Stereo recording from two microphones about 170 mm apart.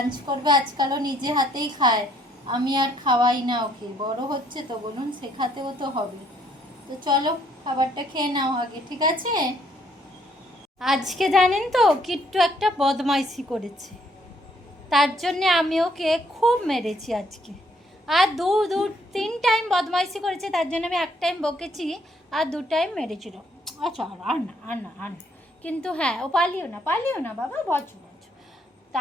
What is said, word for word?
Lunch করবে আজকালও নিজে হাতেই খায়, আমি আর খাওয়াই না ওকে, বড় হচ্ছে তো বলুন, শেখাতেও তো হবে। তো চলো খাবারটা খেয়ে নাও আগে, ঠিক আছে? আজকে জানেন তো কিট্টু একটা বদমাইশি করেছে, তার জন্যে আমি ওকে খুব মেরেছি আজকে। আর দু দু তিন টাইম বদমাইশি করেছে, তার জন্য আমি এক টাইম বকেছি আর দু টাইম মেরেছিল। আচ্ছা আর না আর না আর না কিন্তু হ্যাঁ, ও পালিও না পালিও না বাবা, বচো বচো।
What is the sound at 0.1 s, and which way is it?
A woman's voice, 25° right (ahead or behind).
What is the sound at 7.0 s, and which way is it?
A woman's voice, 25° right (ahead or behind).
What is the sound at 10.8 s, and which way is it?
A woman's voice, centre (ahead or behind).